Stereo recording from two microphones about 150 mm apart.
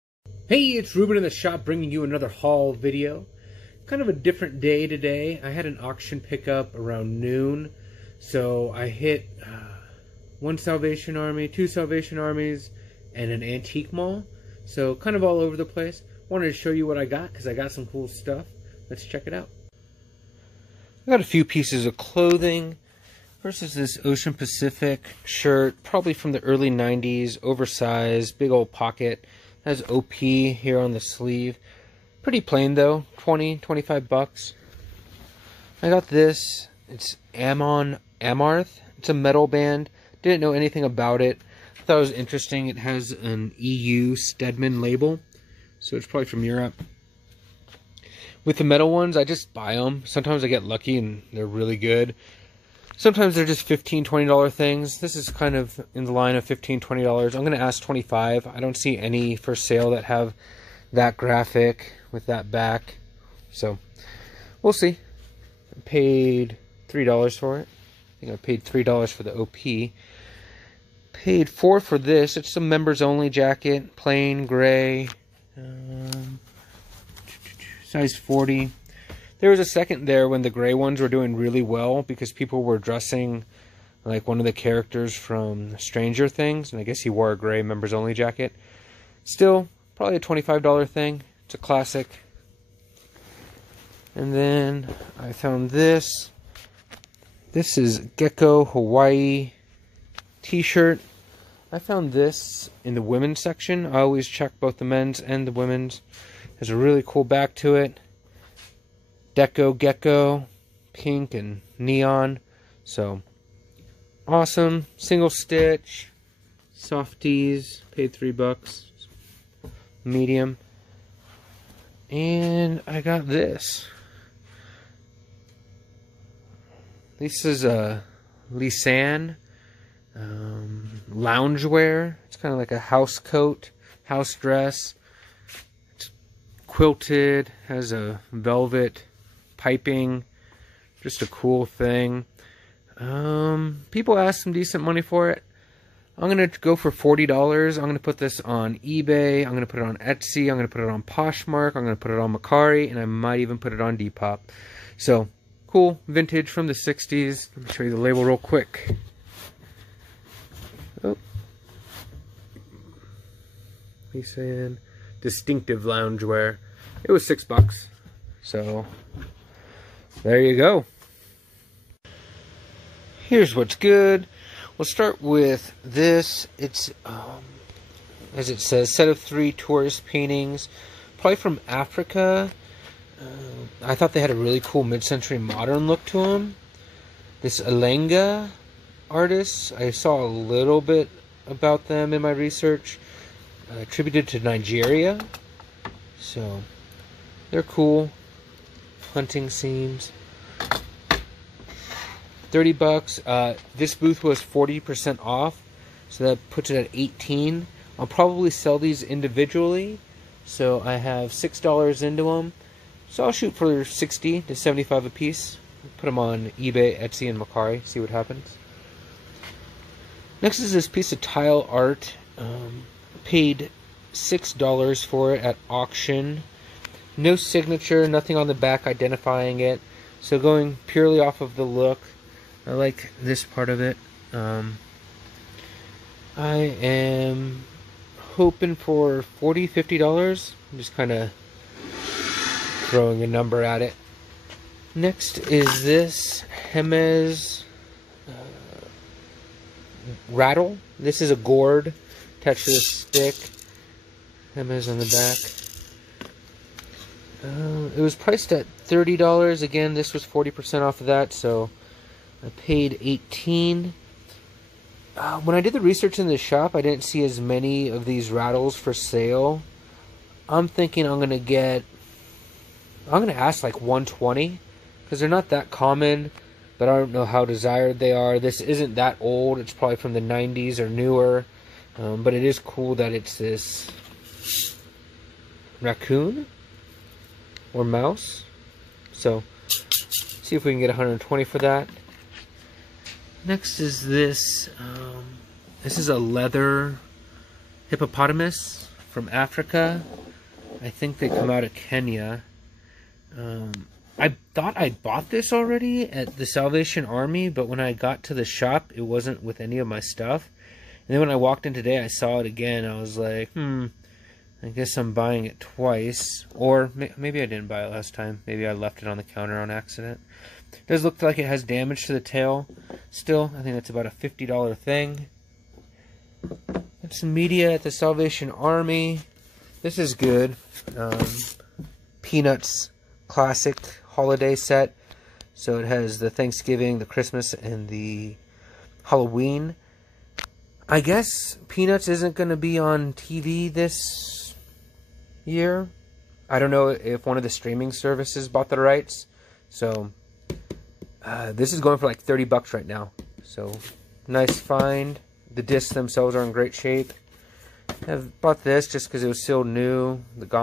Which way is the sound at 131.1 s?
Centre (ahead or behind).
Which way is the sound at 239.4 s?
5° right (ahead or behind).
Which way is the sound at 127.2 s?
Centre (ahead or behind).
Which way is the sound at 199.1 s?
10° right (ahead or behind).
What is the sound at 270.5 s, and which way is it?
Speech, 10° left (ahead or behind).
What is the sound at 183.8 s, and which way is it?
Speech, 5° right (ahead or behind).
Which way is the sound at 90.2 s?
5° left (ahead or behind).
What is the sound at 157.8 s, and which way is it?
Speech, 10° right (ahead or behind).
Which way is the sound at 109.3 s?
Centre (ahead or behind).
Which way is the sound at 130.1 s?
5° right (ahead or behind).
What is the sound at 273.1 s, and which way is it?
Speech, 10° left (ahead or behind).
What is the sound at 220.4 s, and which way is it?
Speech, 5° left (ahead or behind).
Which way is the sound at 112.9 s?
Centre (ahead or behind).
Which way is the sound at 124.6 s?
Centre (ahead or behind).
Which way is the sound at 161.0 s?
Centre (ahead or behind).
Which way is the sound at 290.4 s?
5° right (ahead or behind).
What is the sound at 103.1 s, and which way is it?
Speech, centre (ahead or behind).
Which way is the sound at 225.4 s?
Centre (ahead or behind).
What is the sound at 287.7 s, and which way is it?
Speech, 5° right (ahead or behind).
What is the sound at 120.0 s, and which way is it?
Speech, centre (ahead or behind).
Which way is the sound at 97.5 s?
5° right (ahead or behind).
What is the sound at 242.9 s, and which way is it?
Speech, centre (ahead or behind).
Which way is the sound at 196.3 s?
Centre (ahead or behind).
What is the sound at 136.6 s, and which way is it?
Speech, 5° right (ahead or behind).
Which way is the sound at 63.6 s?
5° left (ahead or behind).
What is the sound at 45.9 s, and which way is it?
Speech, 5° right (ahead or behind).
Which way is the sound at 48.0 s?
5° right (ahead or behind).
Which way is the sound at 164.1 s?
15° right (ahead or behind).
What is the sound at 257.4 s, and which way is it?
Speech, 5° left (ahead or behind).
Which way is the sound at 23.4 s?
10° left (ahead or behind).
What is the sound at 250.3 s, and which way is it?
Speech, 5° right (ahead or behind).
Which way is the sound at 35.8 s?
5° right (ahead or behind).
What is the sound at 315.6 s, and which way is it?
Speech, centre (ahead or behind).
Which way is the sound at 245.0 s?
5° right (ahead or behind).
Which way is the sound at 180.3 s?
Centre (ahead or behind).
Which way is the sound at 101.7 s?
25° left (ahead or behind).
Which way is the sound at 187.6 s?
5° right (ahead or behind).